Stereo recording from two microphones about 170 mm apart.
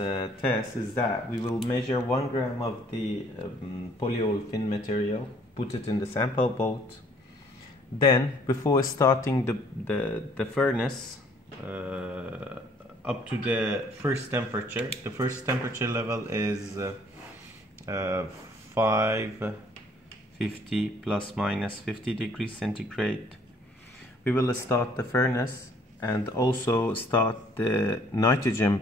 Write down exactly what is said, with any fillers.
uh, test is that we will measure one gram of the um, polyolefin material, put it in the sample boat. Then, before starting the, the, the furnace uh, up to the first temperature, the first temperature level is uh, uh, five fifty plus minus fifty degrees centigrade. We will start the furnace and also start the nitrogen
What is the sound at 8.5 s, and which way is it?
Speech, 15° left (ahead or behind).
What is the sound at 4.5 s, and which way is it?
Speech, 25° left (ahead or behind).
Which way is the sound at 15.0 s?
15° right (ahead or behind).